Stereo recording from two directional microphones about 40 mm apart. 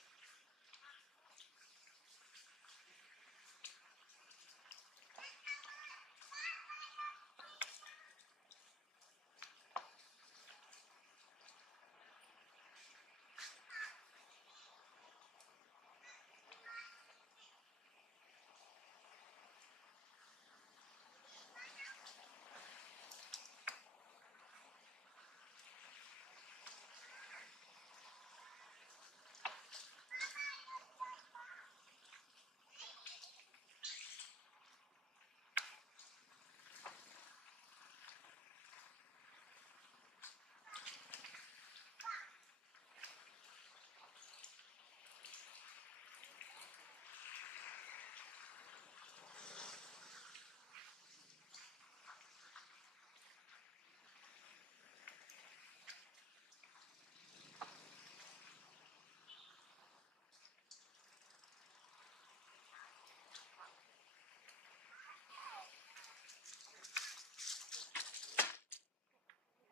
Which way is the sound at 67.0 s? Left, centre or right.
Centre.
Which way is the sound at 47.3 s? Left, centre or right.
Left.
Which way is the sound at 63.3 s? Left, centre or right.
Centre.